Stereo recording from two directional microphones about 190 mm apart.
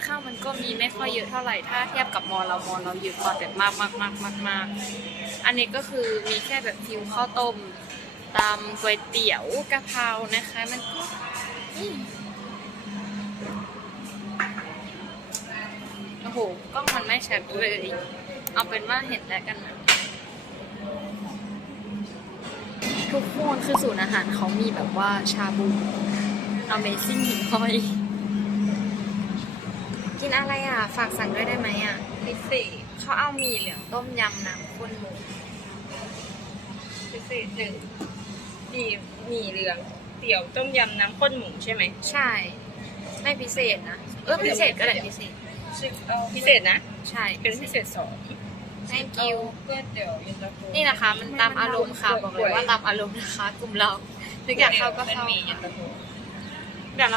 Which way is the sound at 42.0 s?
10° left (ahead or behind).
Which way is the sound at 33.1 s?
10° left (ahead or behind).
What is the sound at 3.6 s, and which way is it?
A woman's voice, 5° left (ahead or behind).